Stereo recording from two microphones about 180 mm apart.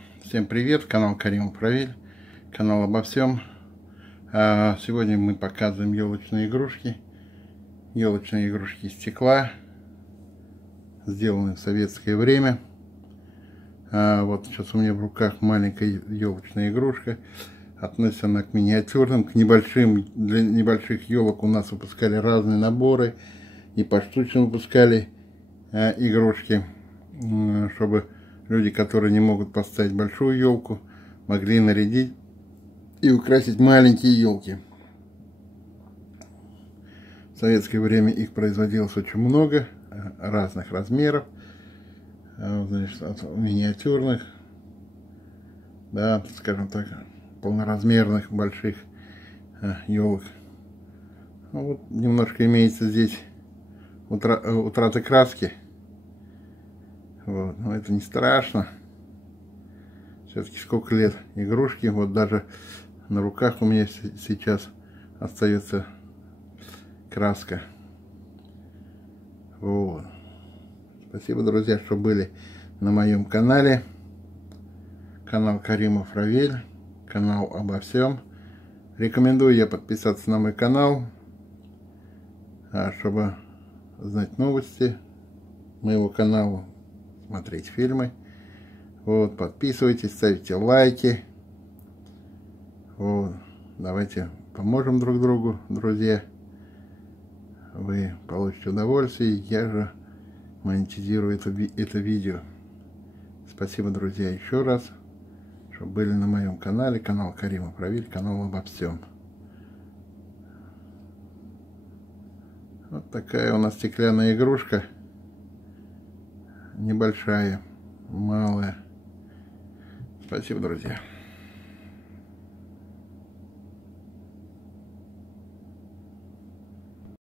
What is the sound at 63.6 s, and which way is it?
Speech, 15° left (ahead or behind).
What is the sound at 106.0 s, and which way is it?
Speech, 15° left (ahead or behind).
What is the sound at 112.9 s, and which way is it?
Speech, 15° left (ahead or behind).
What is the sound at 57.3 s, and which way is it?
Speech, 15° left (ahead or behind).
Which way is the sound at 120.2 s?
10° left (ahead or behind).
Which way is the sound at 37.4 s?
15° left (ahead or behind).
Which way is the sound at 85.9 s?
25° left (ahead or behind).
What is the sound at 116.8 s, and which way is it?
Speech, 15° left (ahead or behind).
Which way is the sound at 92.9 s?
15° left (ahead or behind).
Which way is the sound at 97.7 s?
15° left (ahead or behind).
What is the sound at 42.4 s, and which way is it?
Speech, 25° left (ahead or behind).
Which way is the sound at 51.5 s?
15° left (ahead or behind).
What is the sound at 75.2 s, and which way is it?
Speech, 10° left (ahead or behind).